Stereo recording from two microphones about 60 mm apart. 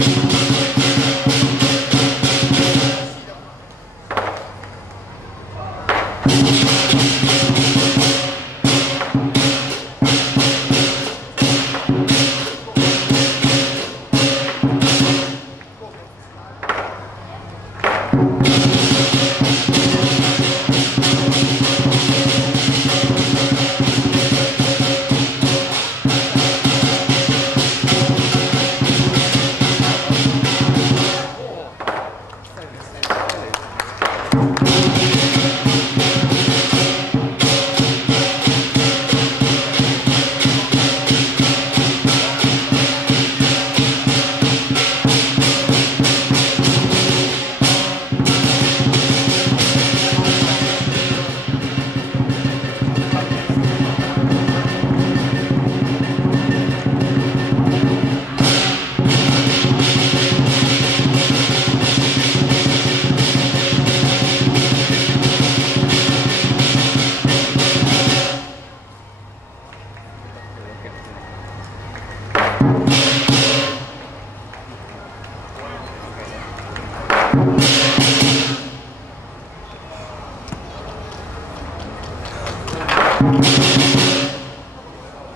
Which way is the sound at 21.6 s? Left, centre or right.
Right.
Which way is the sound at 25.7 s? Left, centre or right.
Right.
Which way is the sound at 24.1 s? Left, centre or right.
Right.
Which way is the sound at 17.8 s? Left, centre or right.
Right.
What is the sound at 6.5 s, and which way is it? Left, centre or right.
Music, right.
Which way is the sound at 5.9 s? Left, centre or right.
Centre.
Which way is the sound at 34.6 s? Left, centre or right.
Right.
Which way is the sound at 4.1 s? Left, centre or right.
Right.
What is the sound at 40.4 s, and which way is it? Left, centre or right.
Music, right.